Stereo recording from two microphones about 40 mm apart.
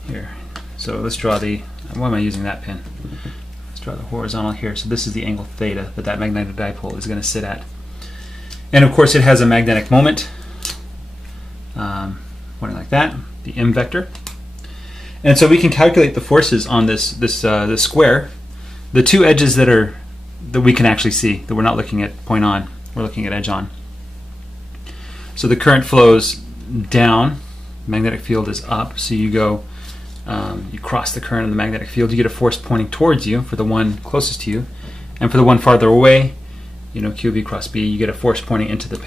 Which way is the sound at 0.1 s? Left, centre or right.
Centre.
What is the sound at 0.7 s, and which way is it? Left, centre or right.
Speech, centre.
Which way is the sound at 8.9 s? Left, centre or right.
Centre.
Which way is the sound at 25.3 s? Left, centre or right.
Centre.